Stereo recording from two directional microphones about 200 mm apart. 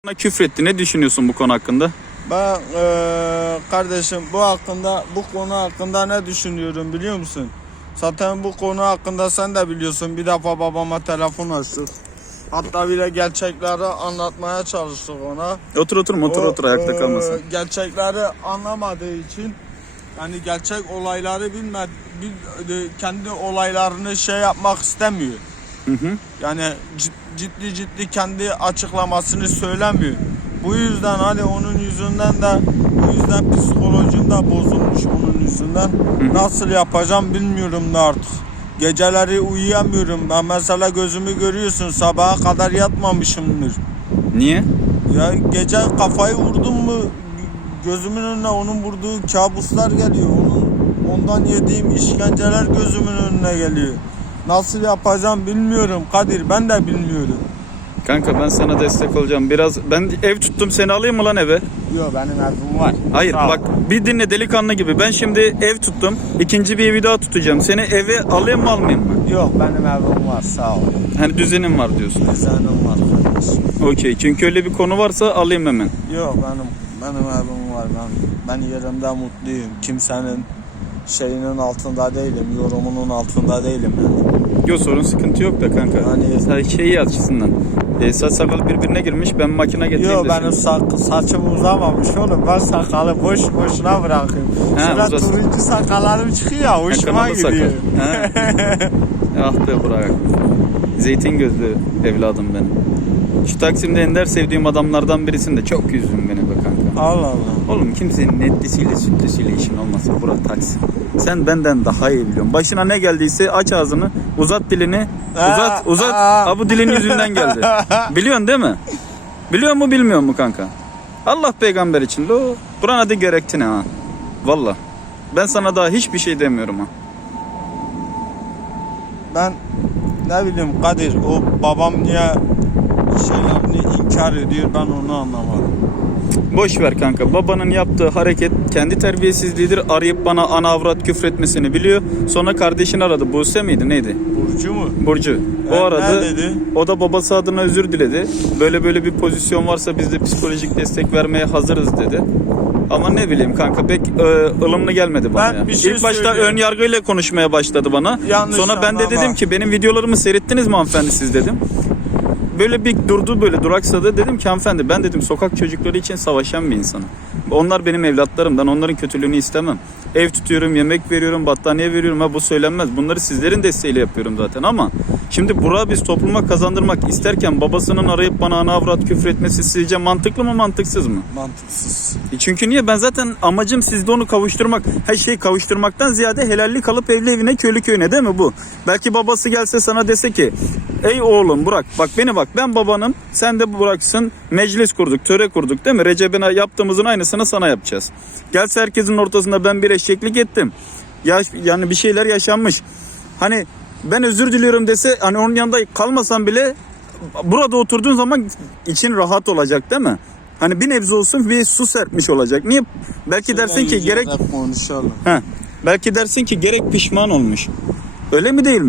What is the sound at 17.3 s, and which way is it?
A man's voice, centre (ahead or behind).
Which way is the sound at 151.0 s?
10° left (ahead or behind).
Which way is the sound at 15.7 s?
20° left (ahead or behind).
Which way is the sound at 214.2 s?
20° left (ahead or behind).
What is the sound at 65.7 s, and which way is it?
Speech, 10° left (ahead or behind).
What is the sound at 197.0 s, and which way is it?
Speech, 10° left (ahead or behind).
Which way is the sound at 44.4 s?
Centre (ahead or behind).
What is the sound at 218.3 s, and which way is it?
Speech, 20° left (ahead or behind).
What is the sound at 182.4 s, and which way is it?
Speech, 5° left (ahead or behind).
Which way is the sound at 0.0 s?
Centre (ahead or behind).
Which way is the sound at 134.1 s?
10° left (ahead or behind).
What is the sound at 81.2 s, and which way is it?
Speech, 15° left (ahead or behind).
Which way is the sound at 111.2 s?
10° left (ahead or behind).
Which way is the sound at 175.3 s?
5° left (ahead or behind).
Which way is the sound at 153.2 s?
10° left (ahead or behind).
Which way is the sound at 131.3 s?
Centre (ahead or behind).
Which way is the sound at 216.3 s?
35° left (ahead or behind).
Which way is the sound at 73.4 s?
5° left (ahead or behind).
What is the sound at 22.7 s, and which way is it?
A man's voice, 5° left (ahead or behind).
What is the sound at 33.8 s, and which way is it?
A man's voice, 5° left (ahead or behind).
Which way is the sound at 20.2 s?
Centre (ahead or behind).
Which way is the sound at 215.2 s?
5° left (ahead or behind).